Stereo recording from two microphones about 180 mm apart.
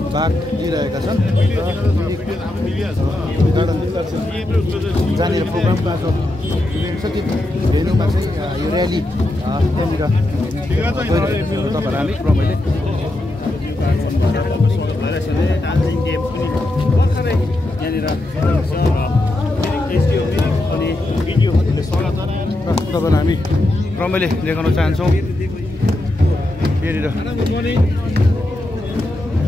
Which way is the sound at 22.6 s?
20° left (ahead or behind).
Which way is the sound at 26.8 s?
10° right (ahead or behind).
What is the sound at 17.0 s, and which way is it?
Music, 65° left (ahead or behind).